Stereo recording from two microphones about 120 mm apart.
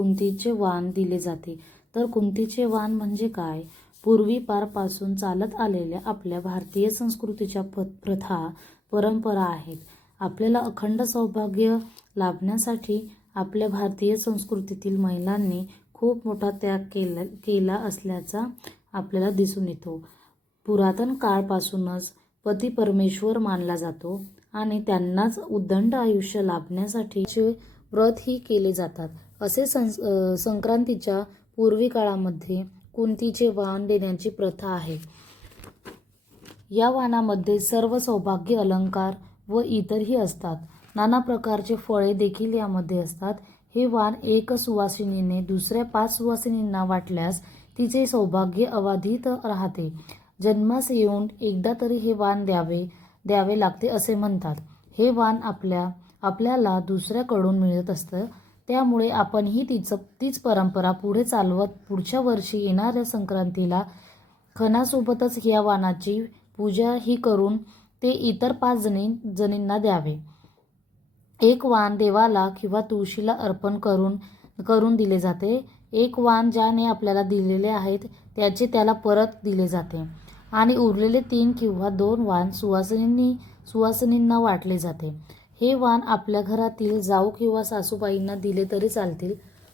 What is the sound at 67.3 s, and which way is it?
Speech, 20° left (ahead or behind).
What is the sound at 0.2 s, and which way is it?
A woman's voice, 15° left (ahead or behind).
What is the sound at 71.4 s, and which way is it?
Speech, 25° left (ahead or behind).